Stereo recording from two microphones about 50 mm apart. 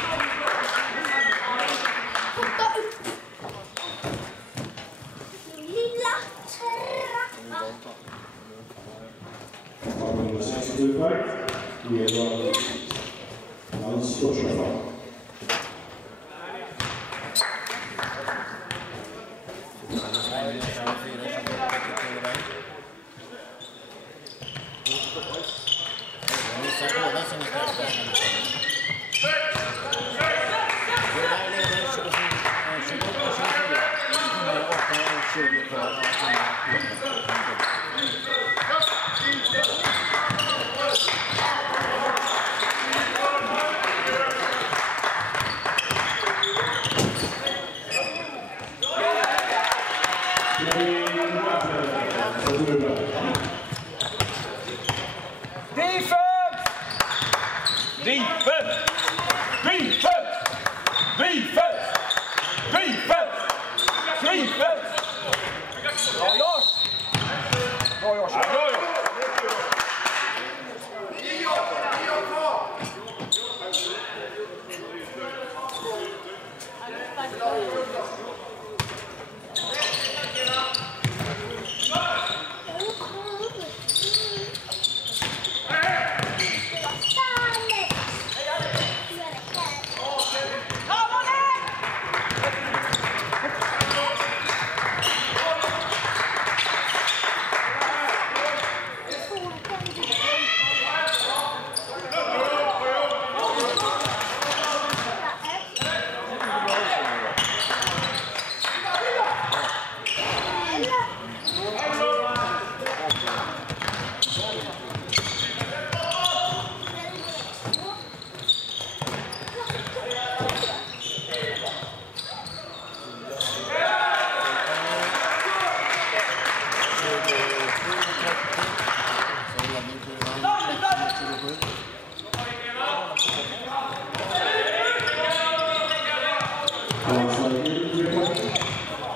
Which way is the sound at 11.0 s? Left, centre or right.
Left.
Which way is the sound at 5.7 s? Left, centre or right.
Left.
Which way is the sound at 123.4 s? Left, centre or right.
Left.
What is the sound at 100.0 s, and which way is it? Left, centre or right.
Basketball bounce, left.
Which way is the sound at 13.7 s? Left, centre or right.
Left.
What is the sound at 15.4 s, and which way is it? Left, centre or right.
Drawer open or close, left.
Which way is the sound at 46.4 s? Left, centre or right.
Left.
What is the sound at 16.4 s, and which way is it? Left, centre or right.
Basketball bounce, left.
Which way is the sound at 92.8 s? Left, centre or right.
Left.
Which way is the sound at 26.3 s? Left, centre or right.
Left.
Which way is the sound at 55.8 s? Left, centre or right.
Left.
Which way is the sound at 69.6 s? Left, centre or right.
Left.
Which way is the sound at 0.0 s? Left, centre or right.
Left.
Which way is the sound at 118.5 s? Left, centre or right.
Left.